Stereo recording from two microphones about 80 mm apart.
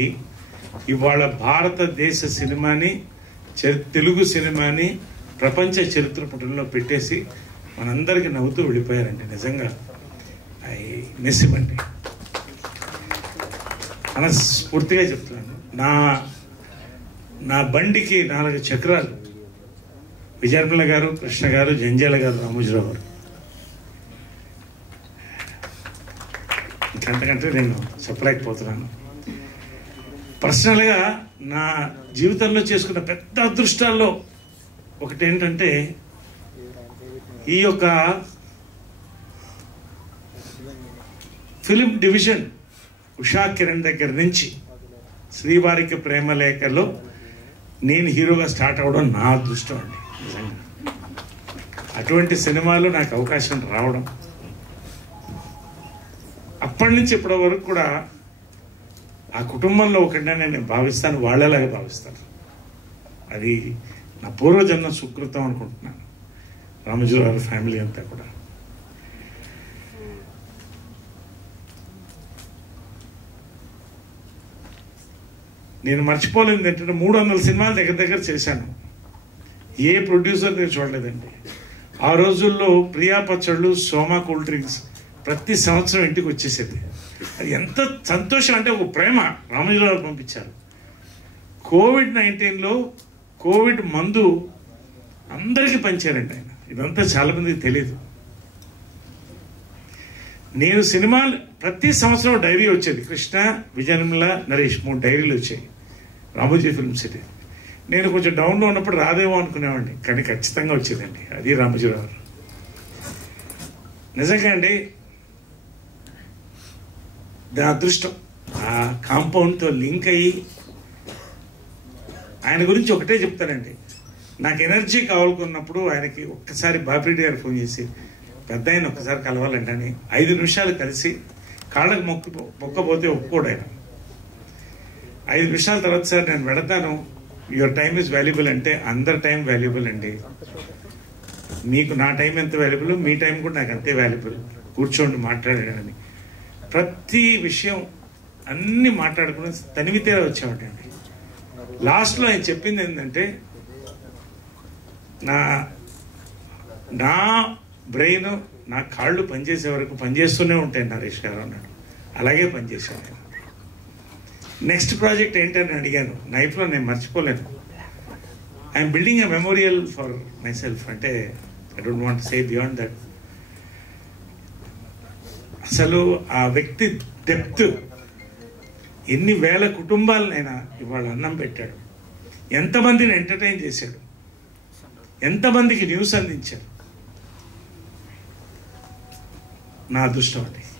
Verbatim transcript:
ఇవాళ భారతదేశ సినిమాని తెలుగు సినిమాని ప్రపంచ చరిత్ర పుటంలో పెట్టేసి మనందరికీ నవ్వుతూ వెళ్ళిపోయారండి. నిజంగా ఐ మిస్ హిమ్ అండి, మనస్ఫూర్తిగా చెప్తున్నాను. నా నా బండికి నాలుగు చక్రాలు విజయర్మల గారు, కృష్ణ గారు, జంజాల గారు, రామోజీరావు గారు. ఇంకంతకంటే నేను చెప్పలేకపోతున్నాను. పర్సనల్గా నా జీవితంలో చేసుకున్న పెద్ద అదృష్టాల్లో ఒకటి ఏంటంటే ఈ యొక్క ఫిలిం డివిజన్ ఉషా కిరణ్ దగ్గర నుంచి శ్రీవారికి ప్రేమలేఖలో నేను హీరోగా స్టార్ట్ అవ్వడం నా అదృష్టం అండి. నిజంగా అటువంటి సినిమాలు నాకు అవకాశం రావడం, అప్పటి నుంచి ఇప్పటి వరకు కూడా ఆ కుటుంబంలో ఒకటినే నేను భావిస్తాను, వాళ్ళలాగే భావిస్తాను. అది నా పూర్వజన్మ సుకృతం అనుకుంటున్నాను. రామోజీరావు గారి ఫ్యామిలీ అంతా కూడా. నేను మర్చిపోలేదు ఏంటంటే మూడు వందల సినిమాలు దగ్గర దగ్గర చేశాను. ఏ ప్రొడ్యూసర్ దగ్గర చూడలేదండి. ఆ రోజుల్లో ప్రియా పచ్చళ్ళు, సోమా కూల్ డ్రింక్స్ ప్రతి సంవత్సరం ఇంటికి వచ్చేసేది. అది ఎంత సంతోషం అంటే ఒక ప్రేమ. రామోజీరావు పంపించారు. కోవిడ్ నైన్టీన్లో కోవిడ్ మందు అందరికీ పంచారండి ఆయన. ఇదంతా చాలా మందికి తెలియదు. నేను సినిమాలు ప్రతి సంవత్సరం డైరీ వచ్చేది. కృష్ణ, విజయనిర్మల, నరేష్ మూడు డైరీలు వచ్చాయి రామోజీ ఫిల్మ్ సిటీ. నేను కొంచెం డౌన్లో ఉన్నప్పుడు రాదేమో అనుకునేవాడిని, కానీ ఖచ్చితంగా వచ్చేదండి. అది రామోజీరావు గారు. నిజంగా అండి దాని అదృష్టం. ఆ కాంపౌండ్తో లింక్ అయ్యి ఆయన గురించి ఒకటే చెప్తానండి. నాకు ఎనర్జీ కావాలనుకున్నప్పుడు ఆయనకి ఒక్కసారి బాపిరెడ్డి గారు ఫోన్ చేసి పెద్ద ఆయన ఒక్కసారి కలవాలంటే అని ఐదు నిమిషాలు కలిసి కాళ్ళకు మొక్కు మొక్కపోతే ఒప్పుకోడు ఆయన. ఐదు నిమిషాల తర్వాత సార్ నేను వెళతాను, యువర్ టైం ఈజ్ వాల్యుబుల్ అంటే అందరి టైం వాల్యుబుల్ అండి. మీకు నా టైం ఎంత వాల్యుబుల్, మీ టైం కూడా నాకు అంతే వాల్యుబుల్. కూర్చోండి మాట్లాడాడని ప్రతి విషయం అన్ని మాట్లాడుకుని తనివితేరా వచ్చామండి. లాస్ట్లో ఆయన చెప్పింది ఏంటంటే నా నా బ్రెయిన్ నా కాళ్ళు పనిచేసే వరకు పనిచేస్తూనే ఉంటాయి నరేష్ గారు అన్నాడు. అలాగే పనిచేశాను నేను. నెక్స్ట్ ప్రాజెక్ట్ ఏంటని అడిగాను. లైఫ్లో నేను మర్చిపోలేను. I'm building a memorial for my self. అంటే I don't want say beyond that. అసలు ఆ వ్యక్తి డెప్త్, ఎన్ని వేల కుటుంబాలనైనా ఇవాళ అన్నం పెట్టాడు, ఎంతమందిని ఎంటర్టైన్ చేశాడు, ఎంతమందికి న్యూస్ అందించారు. నా అదృష్టం అండి.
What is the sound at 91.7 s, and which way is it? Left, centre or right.
Speech, right.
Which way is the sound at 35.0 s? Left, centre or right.
Right.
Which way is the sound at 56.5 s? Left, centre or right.
Right.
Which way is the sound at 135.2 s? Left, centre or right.
Right.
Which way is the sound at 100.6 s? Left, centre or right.
Right.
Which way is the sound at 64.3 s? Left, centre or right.
Right.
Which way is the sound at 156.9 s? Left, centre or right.
Right.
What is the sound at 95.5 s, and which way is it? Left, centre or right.
Speech, right.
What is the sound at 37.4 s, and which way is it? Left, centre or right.
Speech, right.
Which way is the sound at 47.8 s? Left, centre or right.
Right.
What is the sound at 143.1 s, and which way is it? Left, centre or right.
A man's voice, right.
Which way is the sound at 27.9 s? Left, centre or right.
Right.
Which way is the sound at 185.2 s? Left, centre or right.
Right.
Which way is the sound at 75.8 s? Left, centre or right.
Right.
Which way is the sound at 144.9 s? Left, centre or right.
Right.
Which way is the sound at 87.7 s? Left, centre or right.
Right.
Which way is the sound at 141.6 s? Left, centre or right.
Right.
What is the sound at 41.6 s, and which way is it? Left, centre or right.
Speech, right.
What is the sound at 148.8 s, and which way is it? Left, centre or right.
A man's voice, right.